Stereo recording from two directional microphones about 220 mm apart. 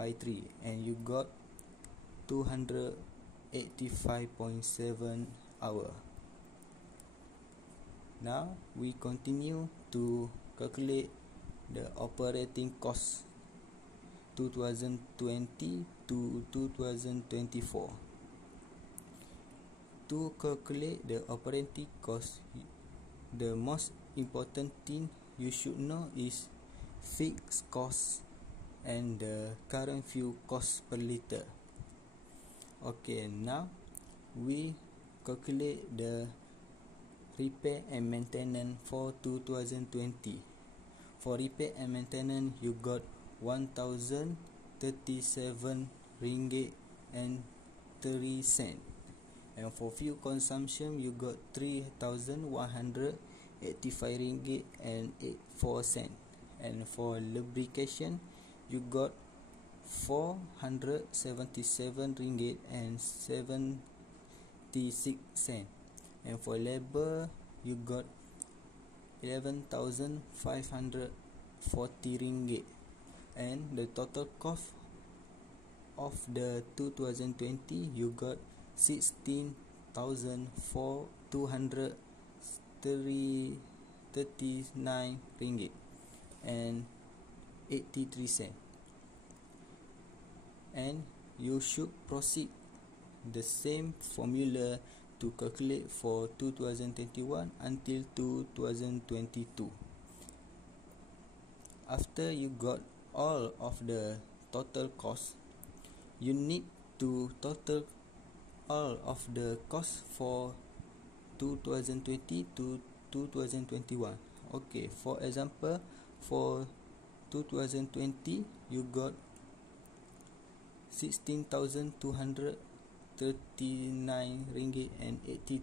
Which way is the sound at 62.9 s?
20° left (ahead or behind).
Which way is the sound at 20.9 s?
15° left (ahead or behind).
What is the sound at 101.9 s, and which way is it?
A man's voice, 20° left (ahead or behind).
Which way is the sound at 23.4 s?
20° left (ahead or behind).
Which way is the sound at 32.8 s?
15° left (ahead or behind).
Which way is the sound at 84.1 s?
20° left (ahead or behind).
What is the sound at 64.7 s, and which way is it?
Speech, 15° left (ahead or behind).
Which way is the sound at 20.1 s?
20° left (ahead or behind).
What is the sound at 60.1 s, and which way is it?
Speech, 20° left (ahead or behind).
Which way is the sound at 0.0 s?
15° left (ahead or behind).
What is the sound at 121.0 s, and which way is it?
Speech, 20° left (ahead or behind).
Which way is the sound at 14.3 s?
20° left (ahead or behind).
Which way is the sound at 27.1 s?
15° left (ahead or behind).